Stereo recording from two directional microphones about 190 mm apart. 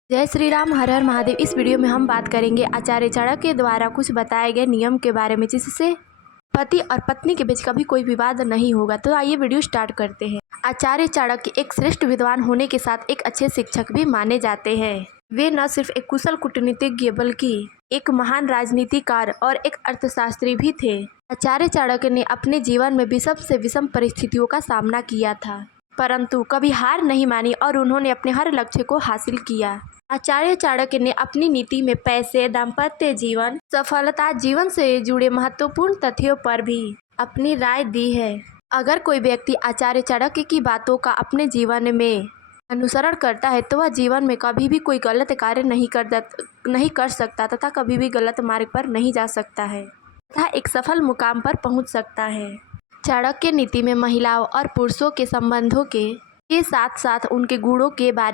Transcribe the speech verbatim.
जय श्री राम, हर हर महादेव। इस वीडियो में हम बात करेंगे आचार्य चाणक्य द्वारा कुछ बताए गए नियम के बारे में, जिससे पति और पत्नी के बीच कभी कोई विवाद नहीं होगा। तो आइए वीडियो स्टार्ट करते हैं। आचार्य चाणक्य एक श्रेष्ठ विद्वान होने के साथ एक अच्छे शिक्षक भी माने जाते हैं। वे न सिर्फ एक कुशल कूटनीतिज्ञ बल्कि एक महान राजनीतिकार और एक अर्थशास्त्री भी थे। आचार्य चाणक्य ने अपने जीवन में विषम से विषम परिस्थितियों का सामना किया था, परंतु कभी हार नहीं मानी और उन्होंने अपने हर लक्ष्य को हासिल किया। आचार्य चाणक्य ने अपनी नीति में पैसे, दाम्पत्य जीवन, सफलता, जीवन से जुड़े महत्वपूर्ण तथ्यों पर भी अपनी राय दी है। अगर कोई व्यक्ति आचार्य चाणक्य की बातों का अपने जीवन में अनुसरण करता है तो वह जीवन में कभी भी कोई गलत कार्य नहीं कर नहीं कर सकता तथा कभी भी गलत मार्ग पर नहीं जा सकता है तथा एक सफल मुकाम पर पहुंच सकता है। चाणक्य नीति में महिलाओं और पुरुषों के संबंधों के, के साथ साथ उनके गुणों के बारे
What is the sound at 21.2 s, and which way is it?
A woman's voice, 45° left (ahead or behind).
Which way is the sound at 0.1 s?
40° left (ahead or behind).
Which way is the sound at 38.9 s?
40° left (ahead or behind).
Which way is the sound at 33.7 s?
40° left (ahead or behind).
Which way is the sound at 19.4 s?
40° left (ahead or behind).